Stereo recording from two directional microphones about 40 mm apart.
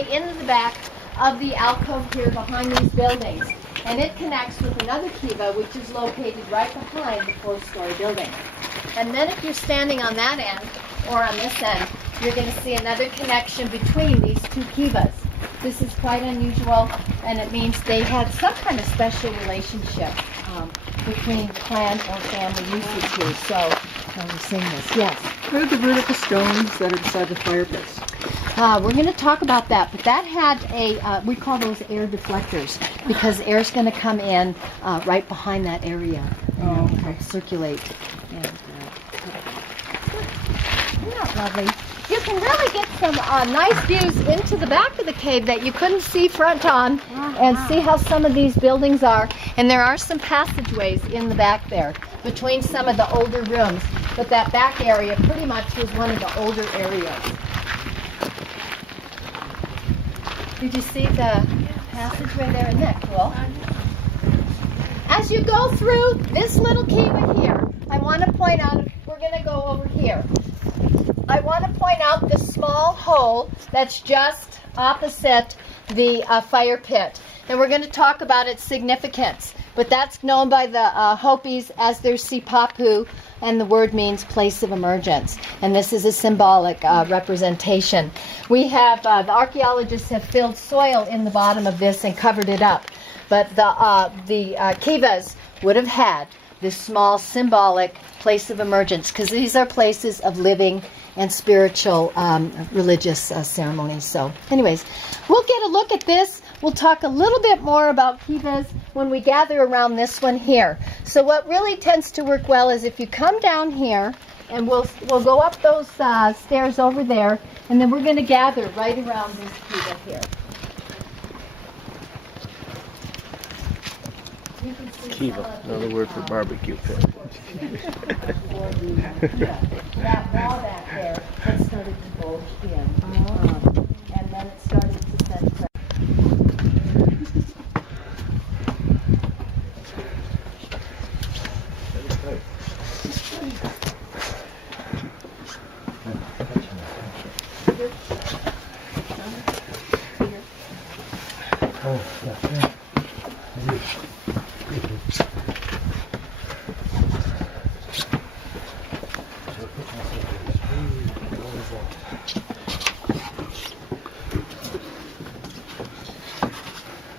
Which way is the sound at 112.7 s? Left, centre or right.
Left.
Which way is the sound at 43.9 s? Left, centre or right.
Right.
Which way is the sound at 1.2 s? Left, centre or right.
Left.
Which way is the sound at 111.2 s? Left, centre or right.
Left.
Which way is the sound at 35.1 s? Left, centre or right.
Left.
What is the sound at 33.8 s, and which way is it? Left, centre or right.
Speech, left.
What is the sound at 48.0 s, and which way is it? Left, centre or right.
Speech, left.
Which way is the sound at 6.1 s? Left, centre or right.
Left.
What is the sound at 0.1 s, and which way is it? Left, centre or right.
Speech, left.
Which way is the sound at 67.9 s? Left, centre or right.
Left.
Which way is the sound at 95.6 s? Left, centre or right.
Left.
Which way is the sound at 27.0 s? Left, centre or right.
Left.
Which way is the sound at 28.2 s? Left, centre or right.
Left.